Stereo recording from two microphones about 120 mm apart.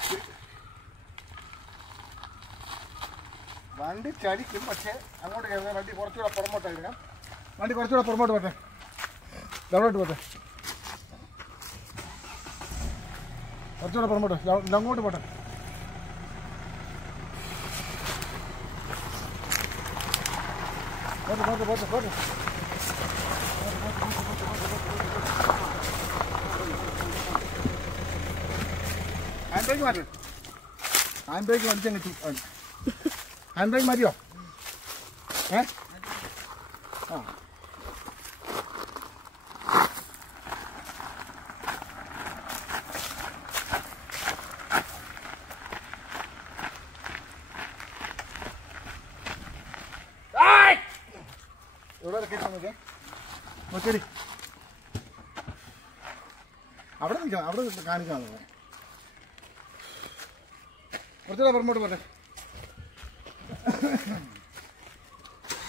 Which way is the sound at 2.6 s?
50° right (ahead or behind).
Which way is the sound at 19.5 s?
30° right (ahead or behind).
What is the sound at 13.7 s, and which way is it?
Speech, 25° left (ahead or behind).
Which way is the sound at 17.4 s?
15° left (ahead or behind).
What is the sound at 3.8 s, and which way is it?
Speech, 10° right (ahead or behind).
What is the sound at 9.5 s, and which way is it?
Roaring cats, 5° left (ahead or behind).